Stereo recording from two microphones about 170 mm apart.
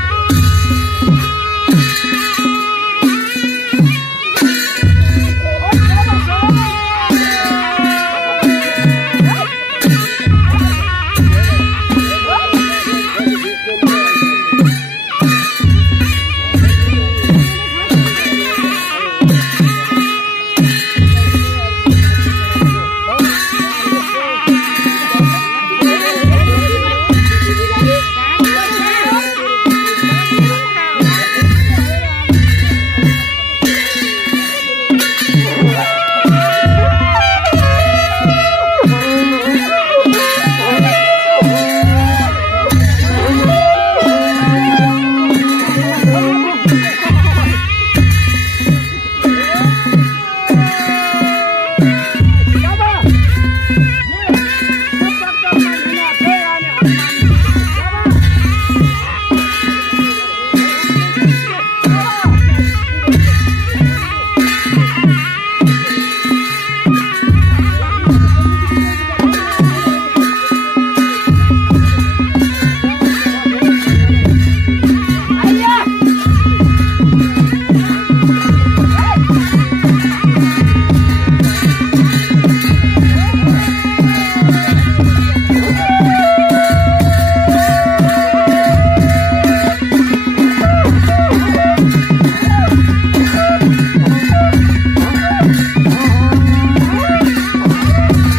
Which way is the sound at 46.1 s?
20° left (ahead or behind).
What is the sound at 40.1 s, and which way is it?
Music, centre (ahead or behind).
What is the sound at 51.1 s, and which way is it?
Music, 15° left (ahead or behind).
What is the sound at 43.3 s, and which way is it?
Music, 25° left (ahead or behind).